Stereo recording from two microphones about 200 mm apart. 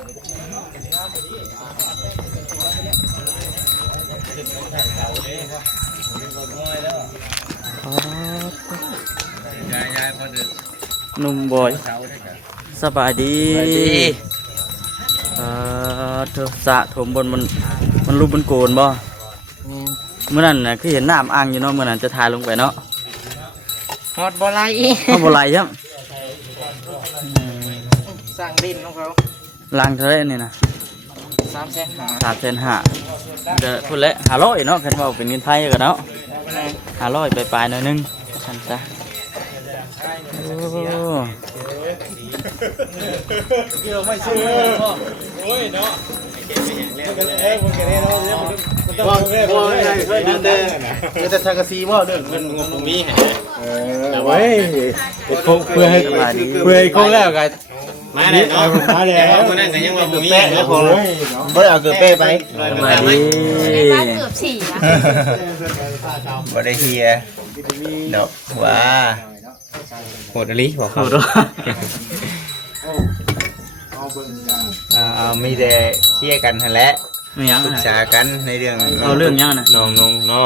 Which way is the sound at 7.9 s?
5° right (ahead or behind).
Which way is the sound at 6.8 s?
5° right (ahead or behind).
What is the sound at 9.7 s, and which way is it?
Speech, 60° right (ahead or behind).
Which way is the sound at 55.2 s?
25° left (ahead or behind).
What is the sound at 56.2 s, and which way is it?
Speech, 15° left (ahead or behind).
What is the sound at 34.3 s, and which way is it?
Speech, 10° left (ahead or behind).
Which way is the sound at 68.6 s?
50° right (ahead or behind).